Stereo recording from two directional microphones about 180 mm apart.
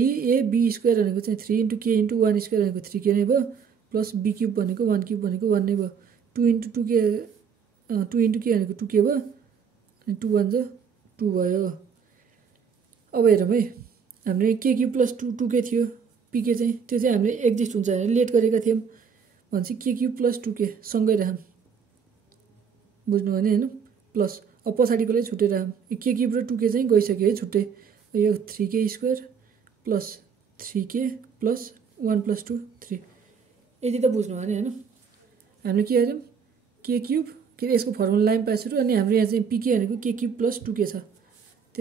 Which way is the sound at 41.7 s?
55° right (ahead or behind).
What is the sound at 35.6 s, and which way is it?
Speech, 55° right (ahead or behind).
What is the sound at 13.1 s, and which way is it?
Speech, 55° right (ahead or behind).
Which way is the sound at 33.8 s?
40° right (ahead or behind).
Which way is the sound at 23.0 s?
55° right (ahead or behind).